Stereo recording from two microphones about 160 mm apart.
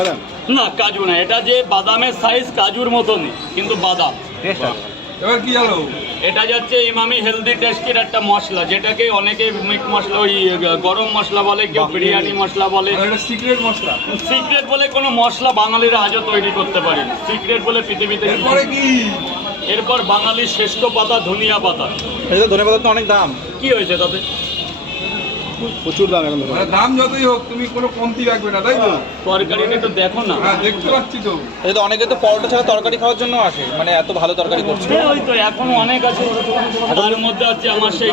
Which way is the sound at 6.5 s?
35° right (ahead or behind).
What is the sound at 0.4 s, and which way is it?
A man's voice, 35° right (ahead or behind).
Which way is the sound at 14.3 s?
35° right (ahead or behind).